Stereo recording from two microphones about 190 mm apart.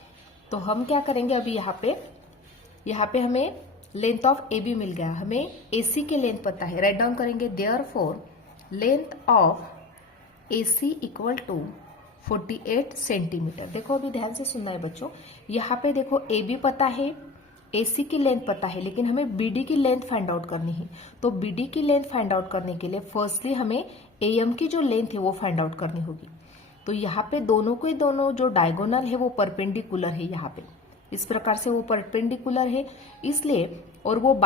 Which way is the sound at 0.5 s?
35° left (ahead or behind).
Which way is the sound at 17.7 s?
35° left (ahead or behind).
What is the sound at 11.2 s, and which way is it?
A woman's voice, 50° left (ahead or behind).